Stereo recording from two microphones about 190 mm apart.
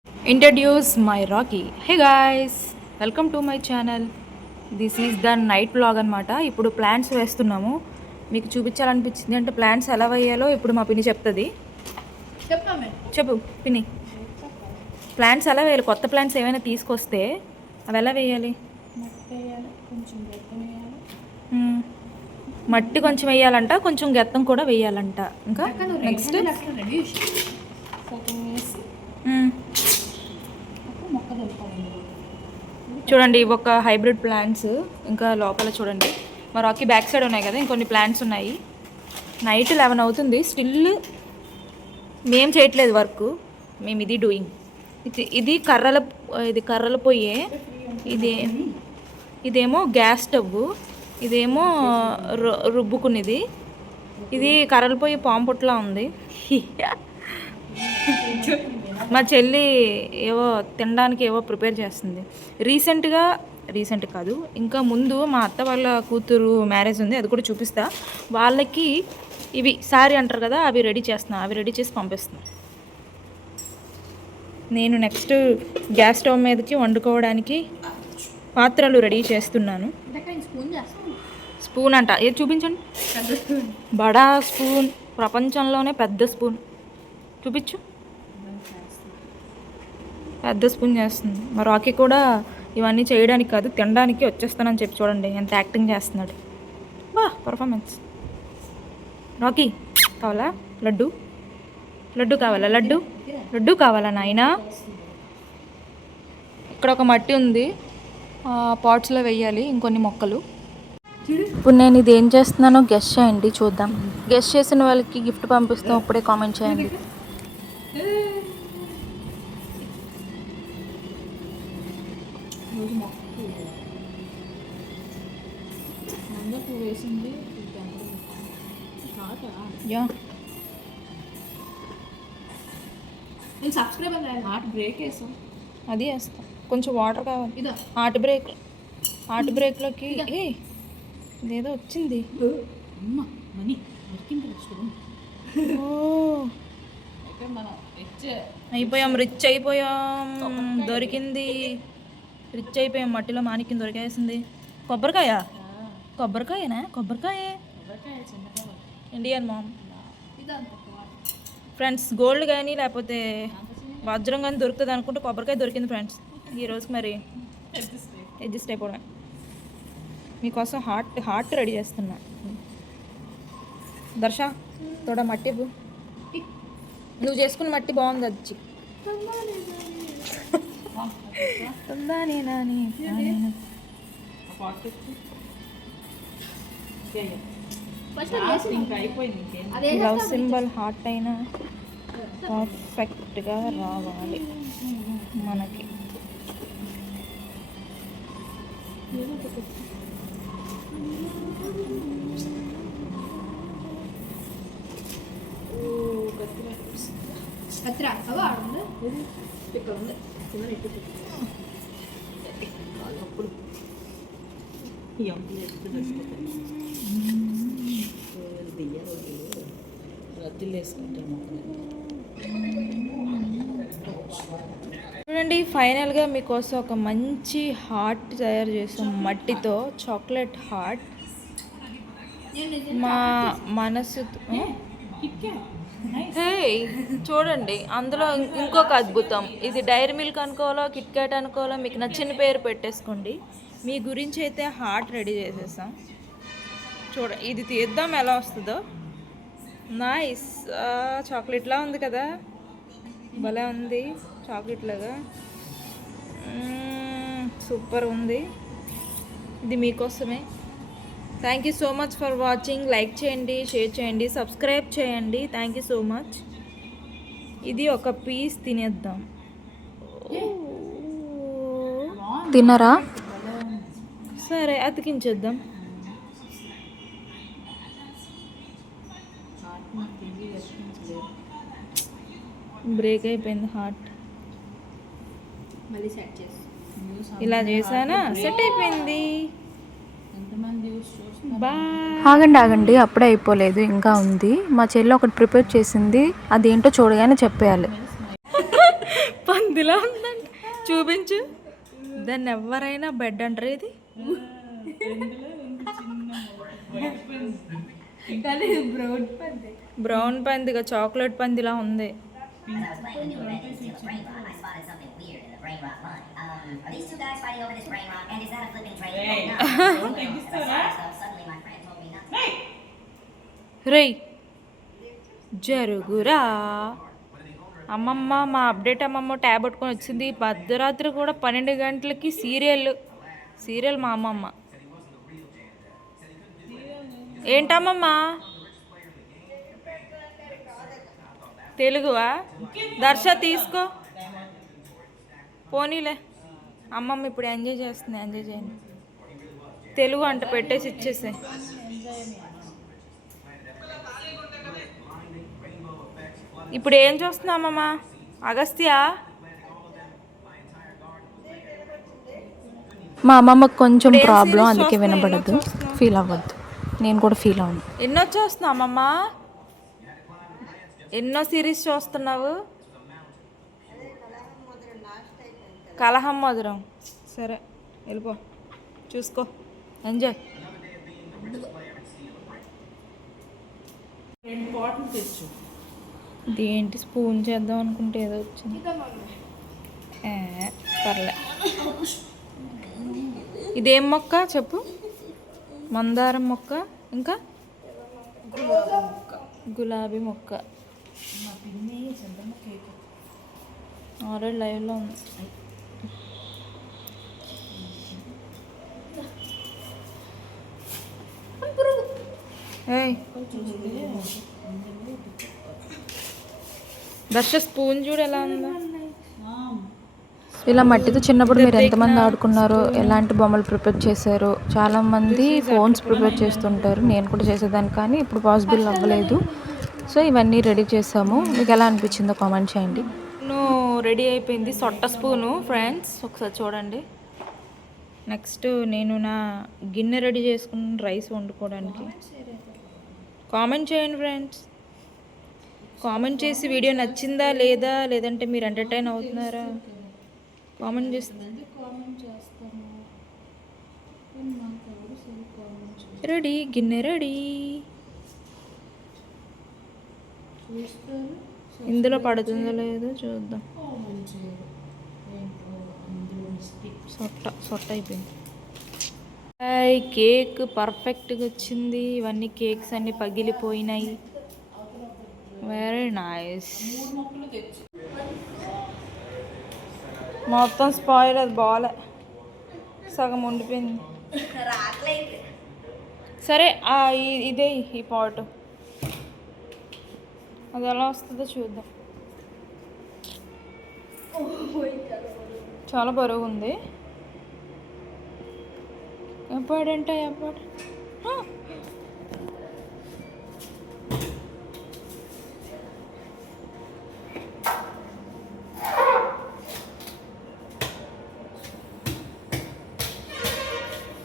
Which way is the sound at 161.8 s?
Centre (ahead or behind).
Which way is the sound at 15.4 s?
10° left (ahead or behind).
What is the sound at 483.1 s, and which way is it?
A woman's voice, 10° left (ahead or behind).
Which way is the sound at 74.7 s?
5° left (ahead or behind).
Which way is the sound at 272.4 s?
Centre (ahead or behind).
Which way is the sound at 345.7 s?
5° left (ahead or behind).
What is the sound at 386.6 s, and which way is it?
Speech, 10° left (ahead or behind).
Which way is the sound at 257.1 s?
5° left (ahead or behind).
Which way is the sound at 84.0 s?
5° left (ahead or behind).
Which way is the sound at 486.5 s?
5° left (ahead or behind).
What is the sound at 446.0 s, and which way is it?
A woman's voice, centre (ahead or behind).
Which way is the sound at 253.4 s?
5° left (ahead or behind).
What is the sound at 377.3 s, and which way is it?
Speech, 35° left (ahead or behind).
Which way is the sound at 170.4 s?
Centre (ahead or behind).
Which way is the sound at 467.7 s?
Centre (ahead or behind).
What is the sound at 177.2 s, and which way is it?
A woman's voice, 25° left (ahead or behind).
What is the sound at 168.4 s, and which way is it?
Speech, 10° left (ahead or behind).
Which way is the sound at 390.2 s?
5° left (ahead or behind).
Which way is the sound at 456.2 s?
Centre (ahead or behind).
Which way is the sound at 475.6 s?
5° left (ahead or behind).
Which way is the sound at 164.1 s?
Centre (ahead or behind).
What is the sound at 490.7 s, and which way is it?
A woman's voice, 15° left (ahead or behind).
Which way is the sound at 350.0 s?
10° left (ahead or behind).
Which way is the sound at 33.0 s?
10° left (ahead or behind).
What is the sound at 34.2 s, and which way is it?
A woman's voice, 25° left (ahead or behind).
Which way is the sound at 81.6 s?
5° left (ahead or behind).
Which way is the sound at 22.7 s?
10° left (ahead or behind).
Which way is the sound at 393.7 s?
10° left (ahead or behind).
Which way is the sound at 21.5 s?
10° left (ahead or behind).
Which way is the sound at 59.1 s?
10° left (ahead or behind).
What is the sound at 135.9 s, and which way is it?
Speech, centre (ahead or behind).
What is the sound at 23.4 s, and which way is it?
A woman's voice, 10° left (ahead or behind).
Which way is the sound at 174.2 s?
10° left (ahead or behind).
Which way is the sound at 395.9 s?
15° left (ahead or behind).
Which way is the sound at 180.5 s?
10° left (ahead or behind).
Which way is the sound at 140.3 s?
5° left (ahead or behind).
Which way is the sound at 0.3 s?
Centre (ahead or behind).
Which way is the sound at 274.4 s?
5° left (ahead or behind).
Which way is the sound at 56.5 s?
10° left (ahead or behind).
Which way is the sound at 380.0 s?
20° left (ahead or behind).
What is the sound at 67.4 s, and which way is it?
A woman's voice, 15° left (ahead or behind).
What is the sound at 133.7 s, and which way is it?
A woman's voice, 40° left (ahead or behind).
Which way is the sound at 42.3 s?
10° left (ahead or behind).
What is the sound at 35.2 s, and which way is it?
A woman's voice, 5° left (ahead or behind).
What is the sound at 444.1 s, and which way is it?
A woman's voice, centre (ahead or behind).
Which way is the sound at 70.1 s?
5° left (ahead or behind).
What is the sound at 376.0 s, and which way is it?
Speech, 15° left (ahead or behind).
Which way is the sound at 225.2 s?
5° left (ahead or behind).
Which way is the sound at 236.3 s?
5° left (ahead or behind).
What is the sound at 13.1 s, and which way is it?
Speech, 10° left (ahead or behind).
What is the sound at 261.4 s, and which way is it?
A woman's voice, centre (ahead or behind).